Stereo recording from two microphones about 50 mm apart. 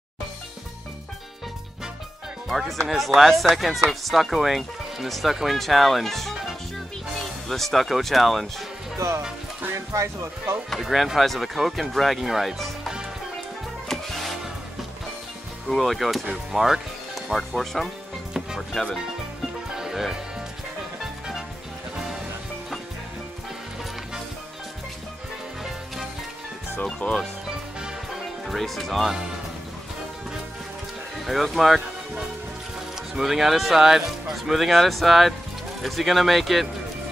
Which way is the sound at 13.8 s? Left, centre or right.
Centre.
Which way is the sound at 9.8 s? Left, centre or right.
Right.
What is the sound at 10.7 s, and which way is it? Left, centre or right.
Speech, centre.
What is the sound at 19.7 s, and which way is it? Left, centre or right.
Music, centre.